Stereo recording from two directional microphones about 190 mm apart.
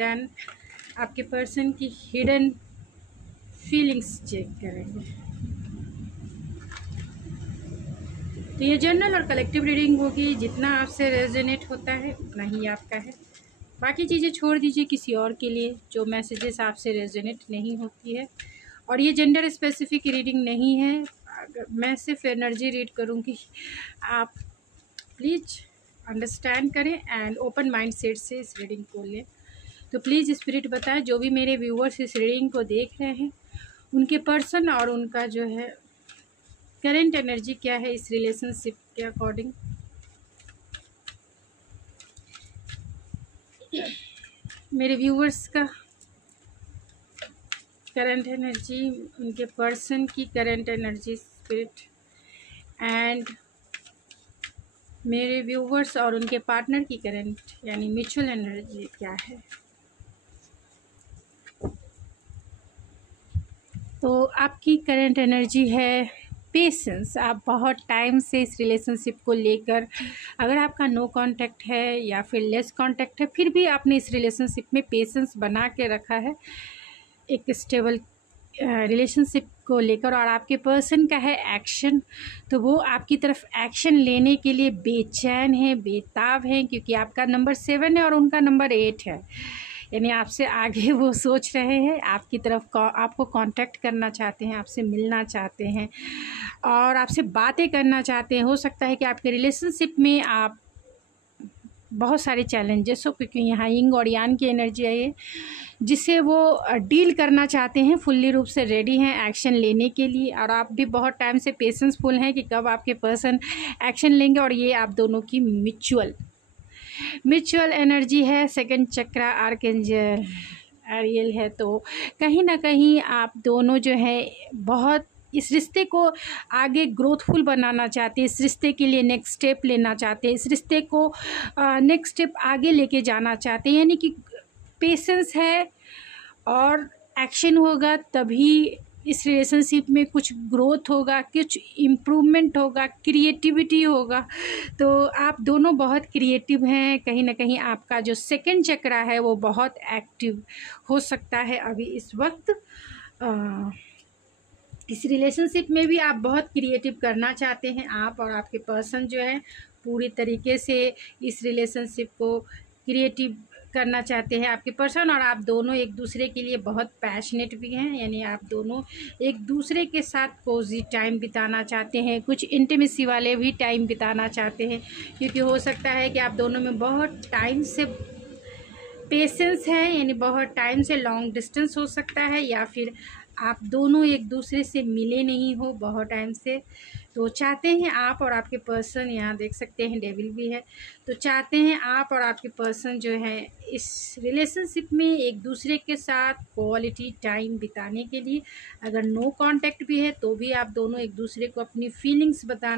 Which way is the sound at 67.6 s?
45° right (ahead or behind).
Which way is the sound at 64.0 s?
55° right (ahead or behind).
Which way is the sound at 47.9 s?
65° right (ahead or behind).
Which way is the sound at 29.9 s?
60° right (ahead or behind).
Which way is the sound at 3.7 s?
60° right (ahead or behind).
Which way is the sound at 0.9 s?
60° right (ahead or behind).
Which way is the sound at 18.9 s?
60° right (ahead or behind).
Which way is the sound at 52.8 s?
60° right (ahead or behind).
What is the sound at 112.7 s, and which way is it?
A woman's voice, 50° right (ahead or behind).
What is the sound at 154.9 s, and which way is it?
Speech, 60° right (ahead or behind).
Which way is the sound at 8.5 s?
60° right (ahead or behind).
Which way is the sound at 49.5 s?
60° right (ahead or behind).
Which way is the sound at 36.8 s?
60° right (ahead or behind).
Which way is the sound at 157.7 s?
60° right (ahead or behind).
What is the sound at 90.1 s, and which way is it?
Speech, 50° right (ahead or behind).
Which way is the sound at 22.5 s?
60° right (ahead or behind).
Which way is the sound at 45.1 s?
60° right (ahead or behind).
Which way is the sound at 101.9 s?
50° right (ahead or behind).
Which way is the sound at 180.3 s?
60° right (ahead or behind).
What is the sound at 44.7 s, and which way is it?
Speech, 60° right (ahead or behind).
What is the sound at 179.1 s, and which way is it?
A woman's voice, 60° right (ahead or behind).